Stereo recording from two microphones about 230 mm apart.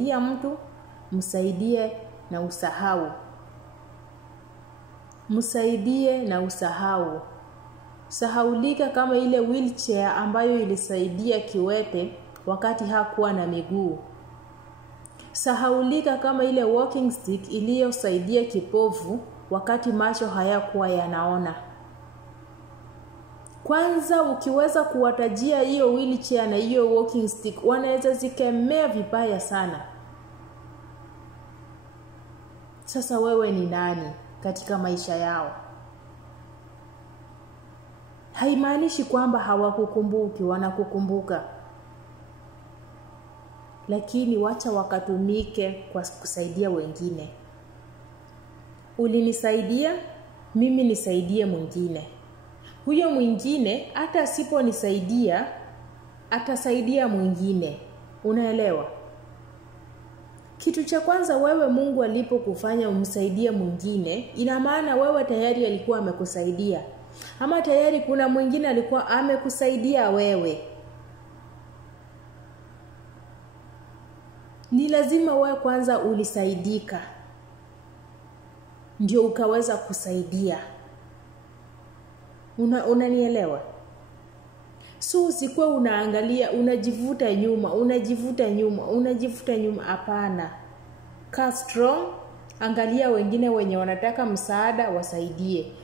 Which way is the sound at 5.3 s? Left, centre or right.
Centre.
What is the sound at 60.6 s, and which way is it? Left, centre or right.
A woman's voice, centre.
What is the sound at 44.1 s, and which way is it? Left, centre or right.
A woman's voice, centre.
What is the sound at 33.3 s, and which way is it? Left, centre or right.
A woman's voice, centre.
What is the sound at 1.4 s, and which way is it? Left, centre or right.
A woman's voice, centre.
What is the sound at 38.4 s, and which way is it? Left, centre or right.
A woman's voice, centre.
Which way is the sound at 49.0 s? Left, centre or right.
Centre.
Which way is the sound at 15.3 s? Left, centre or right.
Centre.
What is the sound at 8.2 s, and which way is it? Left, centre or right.
A woman's voice, centre.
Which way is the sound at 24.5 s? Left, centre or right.
Centre.